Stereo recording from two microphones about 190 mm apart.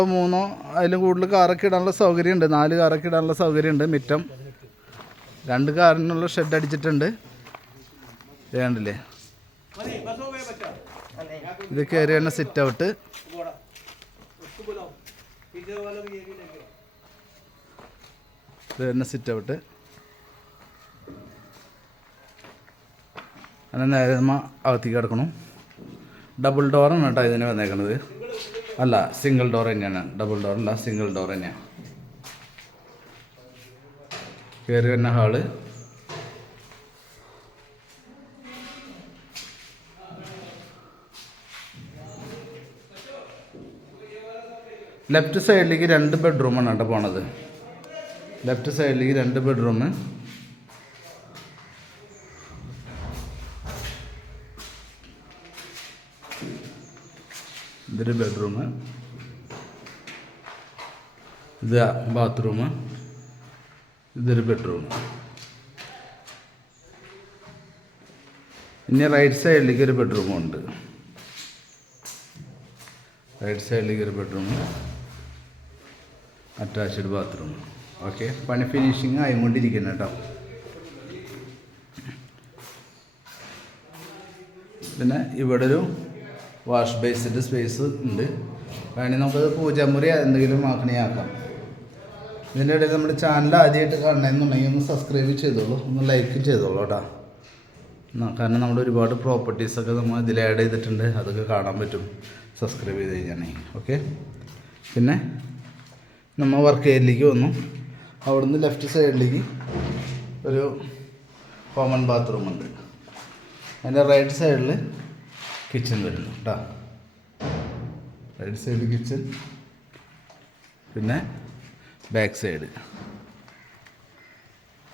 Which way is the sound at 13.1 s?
35° left (ahead or behind).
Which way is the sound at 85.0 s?
Centre (ahead or behind).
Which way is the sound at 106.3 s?
5° right (ahead or behind).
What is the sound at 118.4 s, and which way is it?
Speech, 10° right (ahead or behind).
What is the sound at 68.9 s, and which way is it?
A man's voice, 5° right (ahead or behind).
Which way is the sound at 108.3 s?
25° right (ahead or behind).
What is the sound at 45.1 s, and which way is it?
A man's voice, 10° right (ahead or behind).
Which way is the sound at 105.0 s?
10° right (ahead or behind).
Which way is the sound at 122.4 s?
5° right (ahead or behind).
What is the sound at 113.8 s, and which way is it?
A man's voice, centre (ahead or behind).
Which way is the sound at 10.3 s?
Centre (ahead or behind).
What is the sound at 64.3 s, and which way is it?
A man's voice, 5° right (ahead or behind).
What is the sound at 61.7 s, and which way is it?
A man's voice, centre (ahead or behind).